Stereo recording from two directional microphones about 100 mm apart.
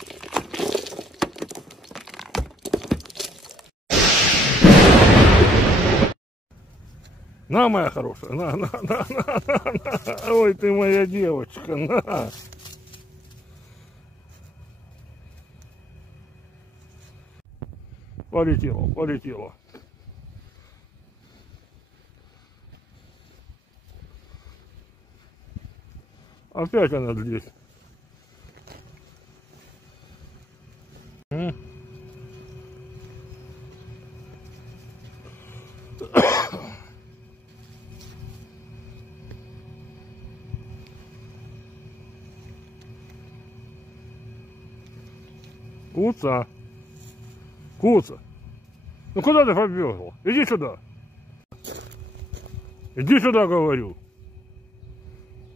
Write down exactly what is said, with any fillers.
На, моя хорошая, на, на, на, на, на, на. Ой, ты моя девочка, на. Полетела, полетела. Опять она здесь. Куца. Куца. Ну куда ты побежал? Иди сюда. Иди сюда, говорю.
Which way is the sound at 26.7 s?
25° left (ahead or behind).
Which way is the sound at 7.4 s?
10° left (ahead or behind).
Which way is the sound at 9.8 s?
25° left (ahead or behind).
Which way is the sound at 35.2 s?
25° left (ahead or behind).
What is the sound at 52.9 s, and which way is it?
Speech, 20° left (ahead or behind).